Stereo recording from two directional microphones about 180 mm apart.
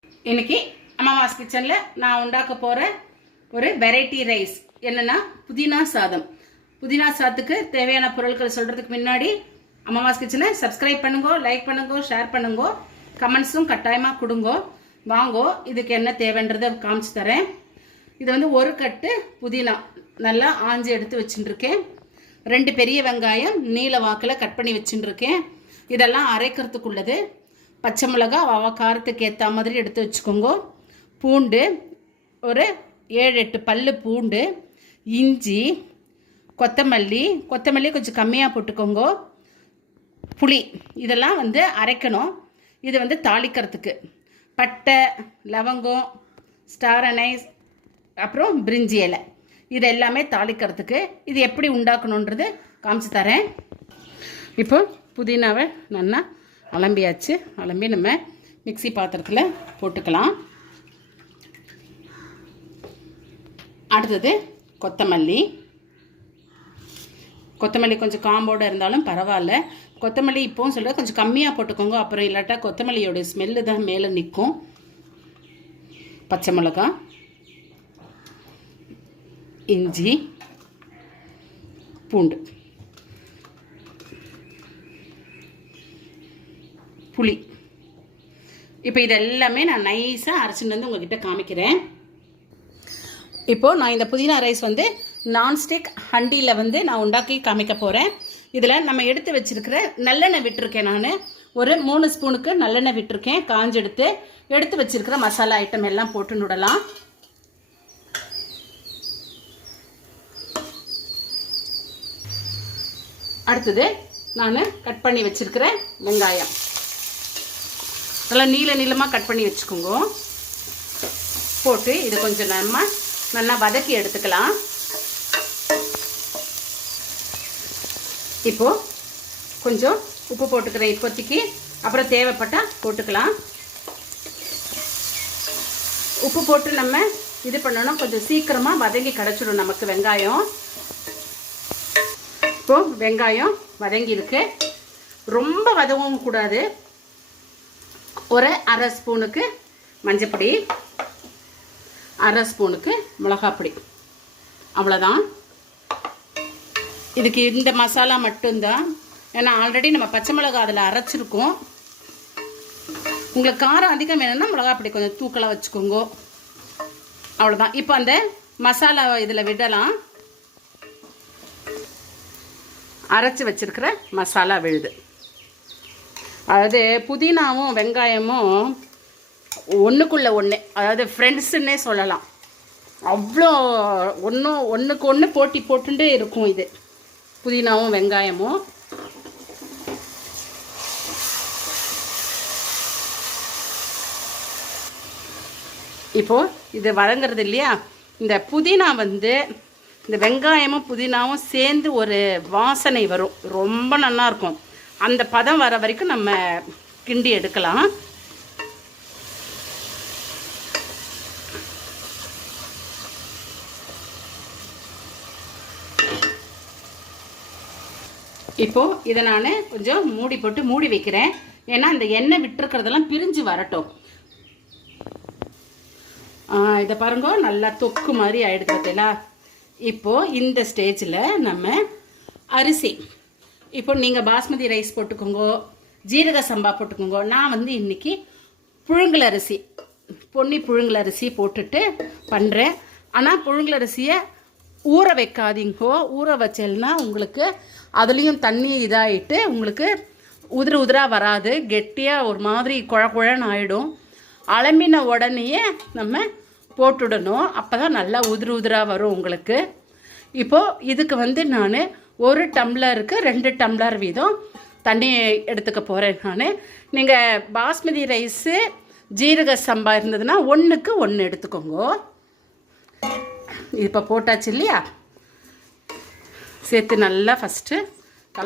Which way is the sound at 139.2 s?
15° left (ahead or behind).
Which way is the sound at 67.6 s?
45° left (ahead or behind).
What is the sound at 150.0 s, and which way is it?
Speech, 10° left (ahead or behind).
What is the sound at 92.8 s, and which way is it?
Speech, 25° left (ahead or behind).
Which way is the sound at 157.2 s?
40° left (ahead or behind).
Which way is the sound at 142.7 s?
10° left (ahead or behind).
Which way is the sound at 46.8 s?
50° left (ahead or behind).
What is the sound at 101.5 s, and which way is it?
A woman's voice, 25° left (ahead or behind).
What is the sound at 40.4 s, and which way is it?
Speech, 50° left (ahead or behind).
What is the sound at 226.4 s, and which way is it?
Speech, 30° left (ahead or behind).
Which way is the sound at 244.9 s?
65° left (ahead or behind).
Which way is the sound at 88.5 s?
50° left (ahead or behind).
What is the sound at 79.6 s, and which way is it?
Speech, 55° left (ahead or behind).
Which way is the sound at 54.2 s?
60° left (ahead or behind).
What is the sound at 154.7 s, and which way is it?
Sizzle, 30° left (ahead or behind).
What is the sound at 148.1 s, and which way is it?
Sizzle, 20° left (ahead or behind).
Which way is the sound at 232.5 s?
35° left (ahead or behind).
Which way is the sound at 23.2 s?
45° left (ahead or behind).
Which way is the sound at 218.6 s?
40° left (ahead or behind).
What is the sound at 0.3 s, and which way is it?
A woman's voice, 35° left (ahead or behind).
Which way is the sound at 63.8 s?
35° left (ahead or behind).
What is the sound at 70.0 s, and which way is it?
Speech, 50° left (ahead or behind).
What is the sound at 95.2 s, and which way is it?
Speech, 20° left (ahead or behind).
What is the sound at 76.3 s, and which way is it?
Speech, 50° left (ahead or behind).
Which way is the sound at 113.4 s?
25° left (ahead or behind).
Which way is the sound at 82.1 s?
50° left (ahead or behind).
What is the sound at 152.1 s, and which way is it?
Sizzle, 20° left (ahead or behind).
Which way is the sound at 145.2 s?
5° left (ahead or behind).